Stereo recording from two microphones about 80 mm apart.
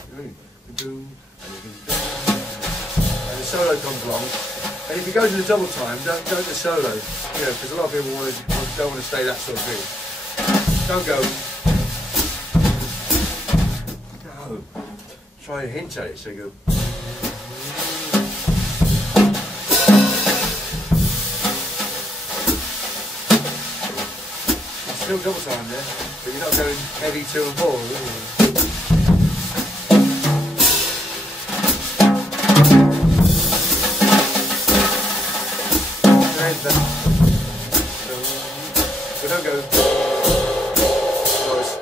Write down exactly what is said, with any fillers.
And you and the solo comes along. And if you go to the double time, don't go to the solo, you know, because a lot of people want to, don't want to stay that sort of thing. Don't go. No. Try and hint at it. So you go. It's still double time there, but you're not going heavy two and four. So we don't go. So it's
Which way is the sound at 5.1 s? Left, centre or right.
Centre.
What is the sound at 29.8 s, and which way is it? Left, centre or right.
Music, centre.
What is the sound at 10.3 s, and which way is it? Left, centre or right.
Music, centre.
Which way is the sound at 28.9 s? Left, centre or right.
Centre.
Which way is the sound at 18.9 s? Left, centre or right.
Centre.